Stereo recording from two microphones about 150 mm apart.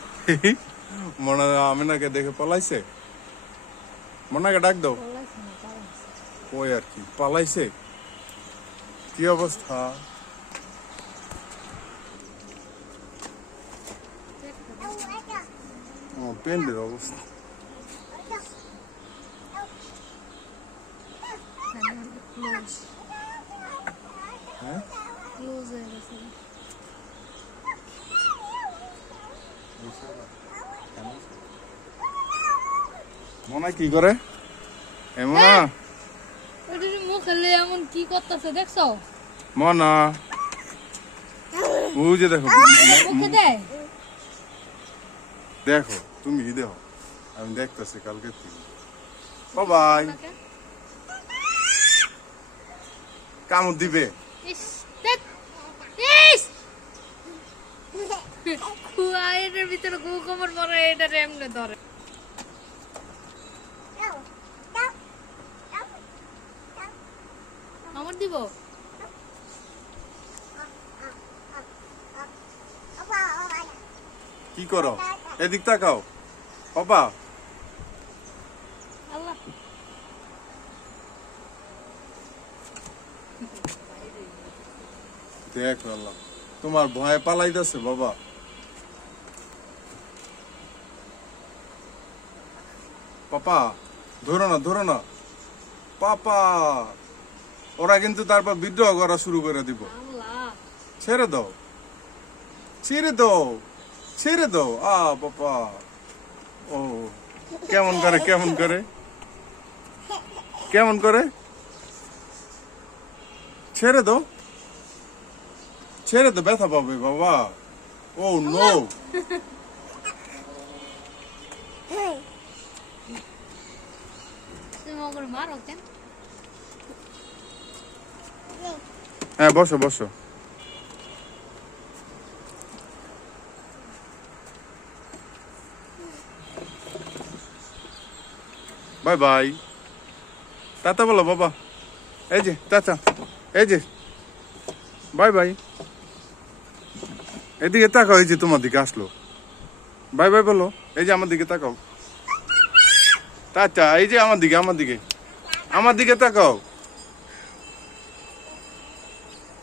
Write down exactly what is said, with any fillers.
মনে আমিনাকে দেখে পালাইছে, মনাকে ডাক দাও। ওই আর কি পালাইছে, কি অবস্থা? পেন্ডের অবস্থা হ্যাঁ মনা কি করে এমন মুখে এমন কি করতেছে দেখছো? মনা ওই যে দেখো মুখে দেয়, দেখো তুমি দেখো, আমি দেখতেছি কালকে থেকে। বাবাই কামড় দিবে, এটার ভিতরে গু কামড় মারে, এটা এমনি ধরে। কামড় দিব কি করো? এদিক তাকাও বাবা। আল্লাহ দেখ আল্লাহ তোমার ভয়ে পালাইতেছে বাবা। পাপা ধরো না ধরো না পাপা, ওরা কিন্তু তারপর বিদ্রোহ করা শুরু করে দিব। ছেড়ে দাও ছেড়ে দাও ছেড়ে দাও। আ বাবা ও কেমন করে কেমন করে কেমন করে ছেড়ে দাও ছেড়ে দাও, ব্যথা পাবে বাবা। ও নো হ্যাঁ বসো বসো। বাই বাই, টাটা বলো বাবা। এই যে টাটা, এই যে বাই বাই। এদিকে তাকাও, এই যে তোমার দিকে আসলো। বাই বাই বলো, এই যে আমার দিকে তাকাও। টাটা, এই যে আমার দিকে আমার দিকে আমার দিকে তাকাও।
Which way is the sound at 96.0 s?
25° left (ahead or behind).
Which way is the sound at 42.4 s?
25° left (ahead or behind).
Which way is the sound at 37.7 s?
40° right (ahead or behind).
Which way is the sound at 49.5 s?
20° left (ahead or behind).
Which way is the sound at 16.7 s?
10° left (ahead or behind).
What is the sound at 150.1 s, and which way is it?
A man's voice, 10° right (ahead or behind).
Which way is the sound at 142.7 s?
10° right (ahead or behind).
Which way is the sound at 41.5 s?
15° left (ahead or behind).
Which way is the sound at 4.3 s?
40° left (ahead or behind).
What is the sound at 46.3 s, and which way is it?
A man's voice, 15° left (ahead or behind).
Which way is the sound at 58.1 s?
Centre (ahead or behind).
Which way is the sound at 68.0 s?
Centre (ahead or behind).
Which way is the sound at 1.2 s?
35° left (ahead or behind).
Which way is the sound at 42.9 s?
40° right (ahead or behind).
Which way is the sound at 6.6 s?
40° left (ahead or behind).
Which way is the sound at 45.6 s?
5° left (ahead or behind).